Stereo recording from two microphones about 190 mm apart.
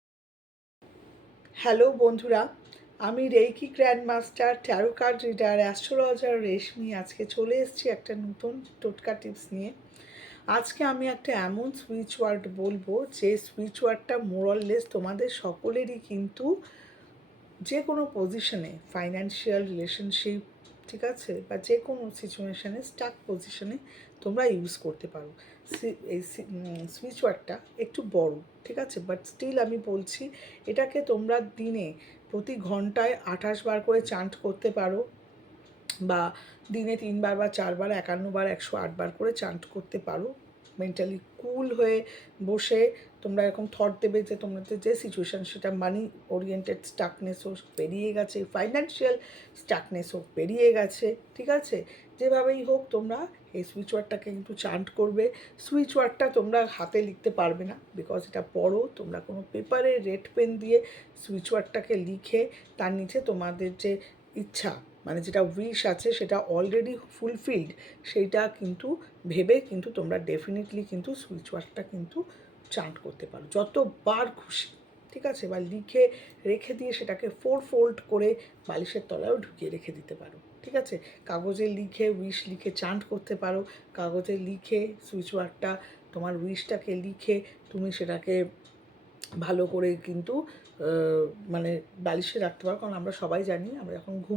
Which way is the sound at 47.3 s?
Centre (ahead or behind).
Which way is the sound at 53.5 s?
Centre (ahead or behind).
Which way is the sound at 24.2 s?
5° left (ahead or behind).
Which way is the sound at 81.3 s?
5° left (ahead or behind).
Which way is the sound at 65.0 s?
Centre (ahead or behind).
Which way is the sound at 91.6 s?
5° right (ahead or behind).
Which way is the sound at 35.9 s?
Centre (ahead or behind).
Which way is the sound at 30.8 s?
5° left (ahead or behind).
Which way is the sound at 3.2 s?
5° left (ahead or behind).